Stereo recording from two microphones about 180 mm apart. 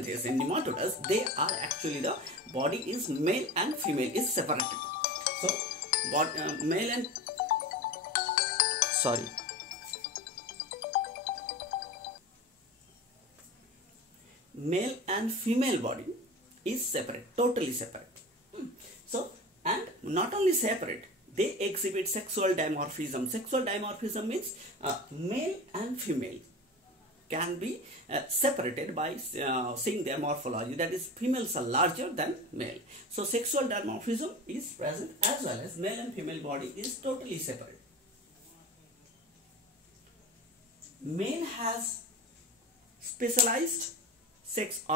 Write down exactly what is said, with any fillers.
In nematodes, they are actually the body is male and female is separated. So, but, uh, male and sorry. Male and female body is separate, totally separate. Hmm. So, and not only separate, they exhibit sexual dimorphism. Sexual dimorphism means uh, male and female can be uh, separated by uh, seeing their morphology. That is, females are larger than male. So, sexual dimorphism is present as well as male and female body is totally separate. Male has specialized sex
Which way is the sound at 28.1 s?
40° right (ahead or behind).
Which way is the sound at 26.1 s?
40° right (ahead or behind).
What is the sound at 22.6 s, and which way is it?
Speech, 45° right (ahead or behind).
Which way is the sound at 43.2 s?
50° right (ahead or behind).